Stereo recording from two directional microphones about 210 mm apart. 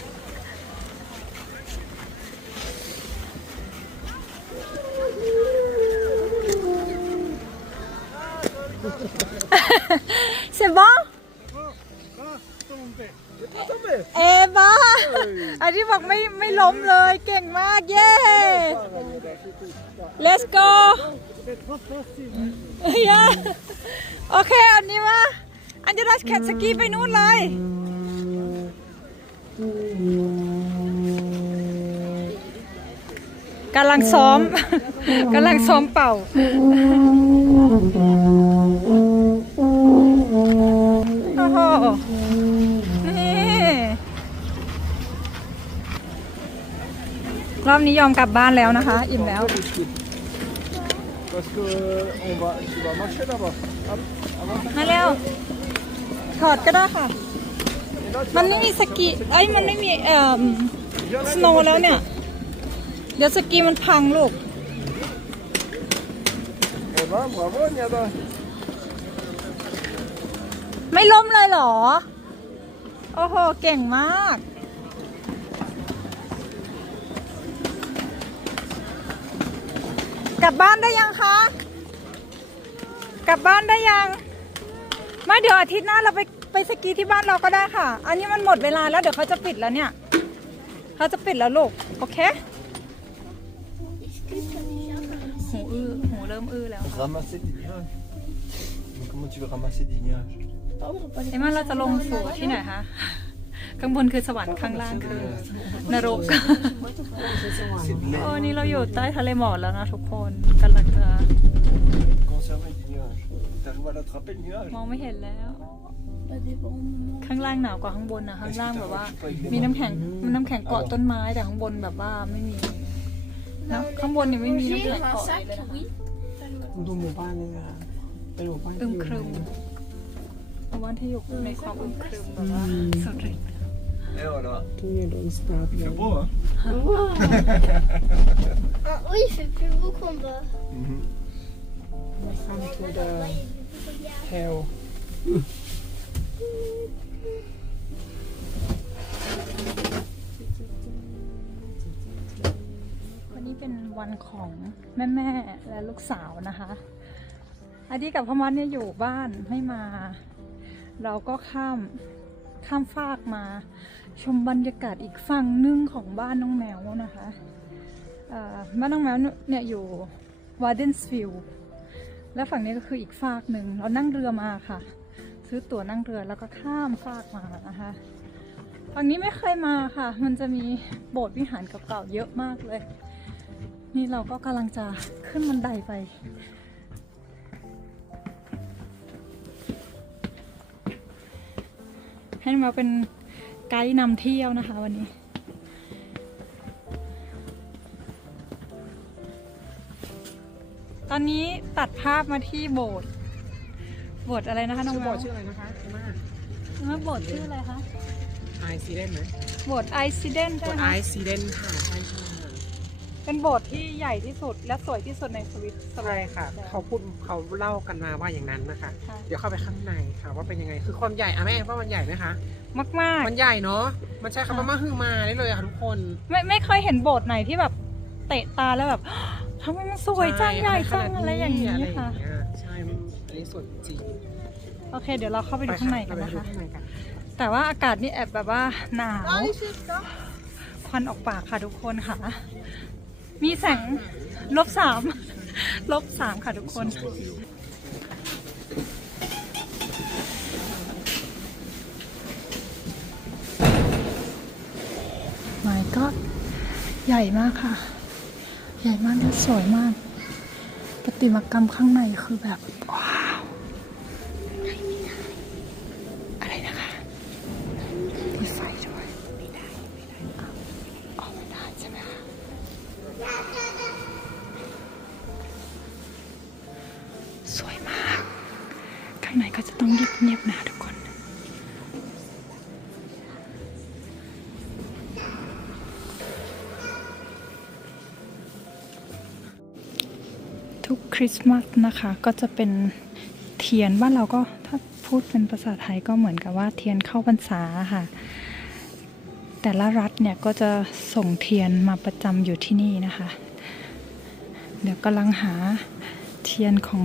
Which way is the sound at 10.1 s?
30° right (ahead or behind).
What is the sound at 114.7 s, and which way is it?
A woman's voice, 5° right (ahead or behind).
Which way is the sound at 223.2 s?
20° right (ahead or behind).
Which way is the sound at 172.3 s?
15° right (ahead or behind).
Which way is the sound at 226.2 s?
Centre (ahead or behind).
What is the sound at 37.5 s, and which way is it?
Brass instrument, 10° right (ahead or behind).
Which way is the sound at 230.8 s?
20° right (ahead or behind).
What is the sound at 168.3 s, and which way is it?
A woman's voice, 15° right (ahead or behind).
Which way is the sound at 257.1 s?
10° right (ahead or behind).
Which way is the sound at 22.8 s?
30° right (ahead or behind).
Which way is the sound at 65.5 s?
35° right (ahead or behind).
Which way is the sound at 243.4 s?
5° right (ahead or behind).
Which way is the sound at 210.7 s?
25° right (ahead or behind).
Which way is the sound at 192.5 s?
35° right (ahead or behind).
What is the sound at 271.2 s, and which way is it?
Whispering, 10° left (ahead or behind).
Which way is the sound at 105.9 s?
Centre (ahead or behind).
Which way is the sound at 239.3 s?
20° right (ahead or behind).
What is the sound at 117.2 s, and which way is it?
Speech, 10° left (ahead or behind).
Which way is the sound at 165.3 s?
15° right (ahead or behind).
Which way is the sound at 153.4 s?
15° right (ahead or behind).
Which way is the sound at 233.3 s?
20° right (ahead or behind).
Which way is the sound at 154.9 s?
15° right (ahead or behind).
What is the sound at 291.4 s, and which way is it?
Speech, centre (ahead or behind).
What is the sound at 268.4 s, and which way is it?
Whispering, 15° right (ahead or behind).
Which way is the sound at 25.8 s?
30° right (ahead or behind).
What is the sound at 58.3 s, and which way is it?
A woman's voice, 20° right (ahead or behind).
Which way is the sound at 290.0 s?
Centre (ahead or behind).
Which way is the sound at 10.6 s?
15° right (ahead or behind).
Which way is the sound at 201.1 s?
Centre (ahead or behind).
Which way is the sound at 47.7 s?
10° right (ahead or behind).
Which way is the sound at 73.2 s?
10° right (ahead or behind).